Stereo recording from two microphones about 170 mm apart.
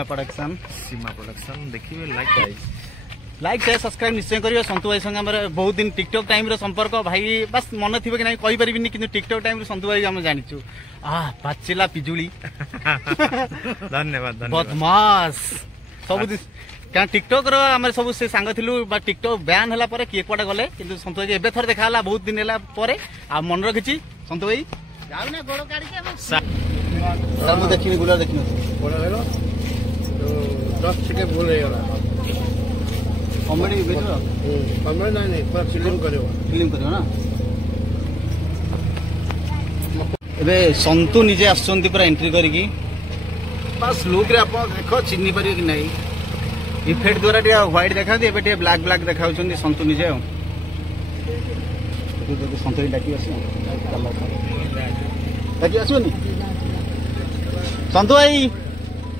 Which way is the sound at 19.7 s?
Centre (ahead or behind).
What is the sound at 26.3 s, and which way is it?
Speech, 5° left (ahead or behind).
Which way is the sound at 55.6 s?
25° right (ahead or behind).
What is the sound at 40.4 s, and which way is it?
Speech, 25° right (ahead or behind).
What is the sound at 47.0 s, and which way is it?
A man's voice, 10° right (ahead or behind).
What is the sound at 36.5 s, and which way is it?
Speech, 20° right (ahead or behind).